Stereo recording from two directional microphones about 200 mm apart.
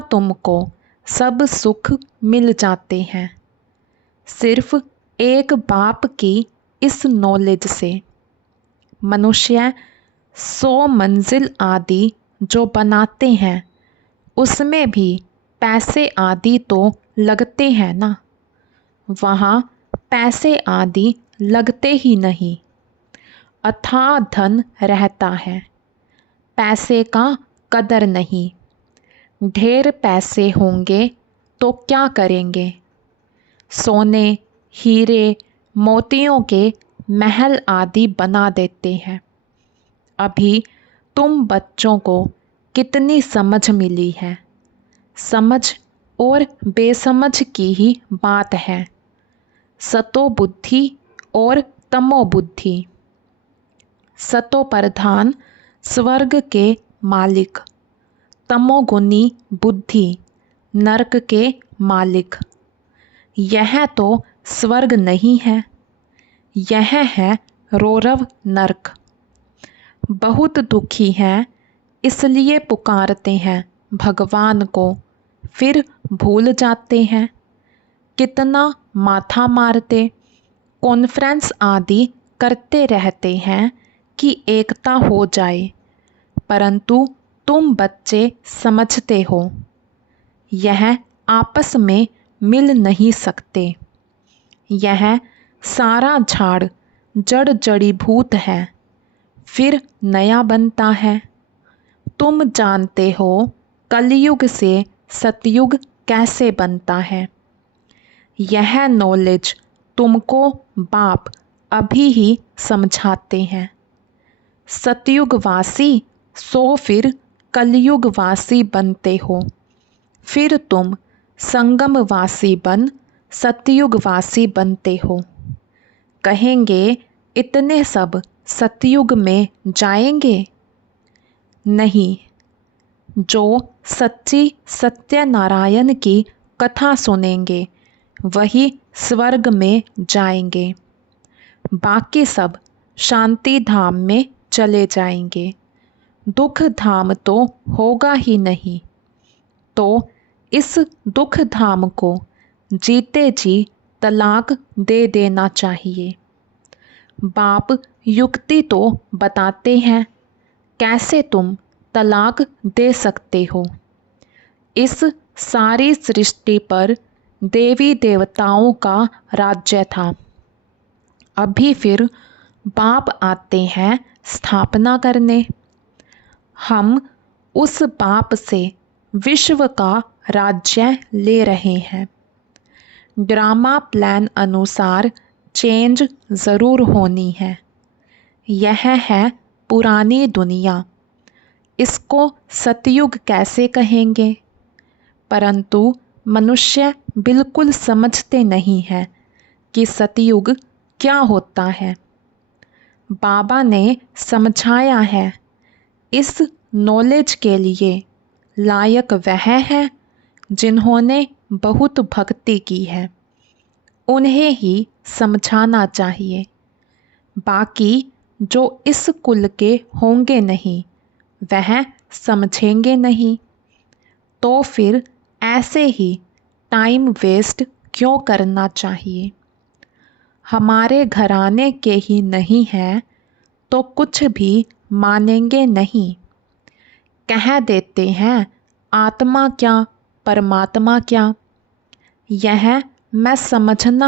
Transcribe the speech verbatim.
तुमको सब सुख मिल जाते हैं। सिर्फ एक बाप की इस नॉलेज से मनुष्य सौ मंजिल आदि जो बनाते हैं उसमें भी पैसे आदि तो लगते हैं ना, वहाँ पैसे आदि लगते ही नहीं। अथाह धन रहता है, पैसे का कदर नहीं। ढेर पैसे होंगे तो क्या करेंगे? सोने हीरे मोतियों के महल आदि बना देते हैं। अभी तुम बच्चों को कितनी समझ मिली है। समझ और बेसमझ की ही बात है। सतो बुद्धि और तमो बुद्धि। सतो प्रधान स्वर्ग के मालिक, तमोगुनी बुद्धि नरक के मालिक। यह तो स्वर्ग नहीं है, यह है रौरव नरक। बहुत दुखी हैं इसलिए पुकारते हैं भगवान को, फिर भूल जाते हैं। कितना माथा मारते कॉन्फ्रेंस आदि करते रहते हैं कि एकता हो जाए, परंतु तुम बच्चे समझते हो यह आपस में मिल नहीं सकते। यह सारा झाड़ जड़ जड़ीभूत है, फिर नया बनता है। तुम जानते हो कलयुग से सतयुग कैसे बनता है। यह नॉलेज तुमको बाप अभी ही समझाते हैं। सतयुगवासी सो फिर कलयुगवासी बनते हो, फिर तुम संगमवासी बन सतयुगवासी बनते हो। कहेंगे इतने सब सतयुग में जाएंगे? नहीं। जो सच्ची सत्यनारायण की कथा सुनेंगे वही स्वर्ग में जाएंगे, बाकी सब शांति धाम में चले जाएंगे। दुख धाम तो होगा ही नहीं, तो इस दुख धाम को जीते जी तलाक दे देना चाहिए। बाप युक्ति तो बताते हैं कैसे तुम तलाक दे सकते हो। इस सारी सृष्टि पर देवी देवताओं का राज्य था, अभी फिर बाप आते हैं स्थापना करने। हम उस बाप से विश्व का राज्य ले रहे हैं। ड्रामा प्लान अनुसार चेंज ज़रूर होनी है। यह है पुरानी दुनिया, इसको सतयुग कैसे कहेंगे? परंतु मनुष्य बिल्कुल समझते नहीं है कि सतयुग क्या होता है। बाबा ने समझाया है, इस नॉलेज के लिए लायक वह है जिन्होंने बहुत भक्ति की है, उन्हें ही समझाना चाहिए। बाकी जो इस कुल के होंगे नहीं वह समझेंगे नहीं, तो फिर ऐसे ही टाइम वेस्ट क्यों करना चाहिए। हमारे घराने के ही नहीं हैं तो कुछ भी मानेंगे नहीं। कह देते हैं आत्मा क्या परमात्मा क्या, यह मैं समझना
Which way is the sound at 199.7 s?
60° right (ahead or behind).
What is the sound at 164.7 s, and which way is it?
A woman's voice, 60° right (ahead or behind).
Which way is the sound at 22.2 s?
60° right (ahead or behind).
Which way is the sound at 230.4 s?
55° right (ahead or behind).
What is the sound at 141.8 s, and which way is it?
A woman's voice, 60° right (ahead or behind).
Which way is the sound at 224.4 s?
55° right (ahead or behind).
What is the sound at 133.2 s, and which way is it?
A woman's voice, 55° right (ahead or behind).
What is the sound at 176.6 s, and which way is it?
A woman's voice, 60° right (ahead or behind).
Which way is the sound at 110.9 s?
60° right (ahead or behind).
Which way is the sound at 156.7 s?
60° right (ahead or behind).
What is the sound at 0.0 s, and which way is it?
A woman's voice, 55° right (ahead or behind).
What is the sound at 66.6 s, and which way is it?
A woman's voice, 60° right (ahead or behind).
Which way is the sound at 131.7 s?
60° right (ahead or behind).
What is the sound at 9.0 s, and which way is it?
A woman's voice, 60° right (ahead or behind).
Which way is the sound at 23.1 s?
60° right (ahead or behind).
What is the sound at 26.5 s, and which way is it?
A woman's voice, 60° right (ahead or behind).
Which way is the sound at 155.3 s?
60° right (ahead or behind).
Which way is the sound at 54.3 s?
60° right (ahead or behind).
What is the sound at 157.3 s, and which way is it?
A woman's voice, 60° right (ahead or behind).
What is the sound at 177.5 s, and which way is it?
Speech, 60° right (ahead or behind).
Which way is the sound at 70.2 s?
60° right (ahead or behind).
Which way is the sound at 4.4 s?
60° right (ahead or behind).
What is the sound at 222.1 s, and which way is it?
A woman's voice, 60° right (ahead or behind).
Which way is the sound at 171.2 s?
60° right (ahead or behind).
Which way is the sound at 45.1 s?
60° right (ahead or behind).